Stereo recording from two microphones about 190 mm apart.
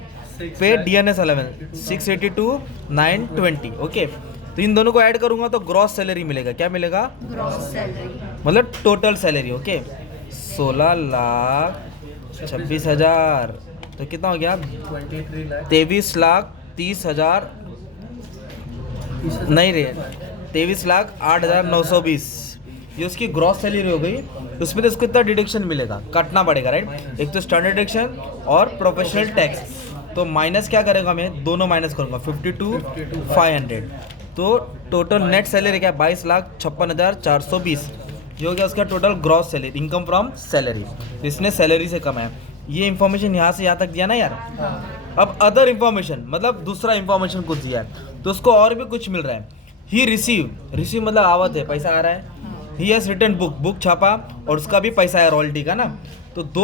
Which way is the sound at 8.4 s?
45° left (ahead or behind).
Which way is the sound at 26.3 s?
35° left (ahead or behind).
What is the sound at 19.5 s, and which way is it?
Speech, 50° left (ahead or behind).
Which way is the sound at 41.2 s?
35° left (ahead or behind).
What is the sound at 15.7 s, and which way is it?
A man's voice, 55° left (ahead or behind).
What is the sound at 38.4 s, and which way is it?
A man's voice, 40° left (ahead or behind).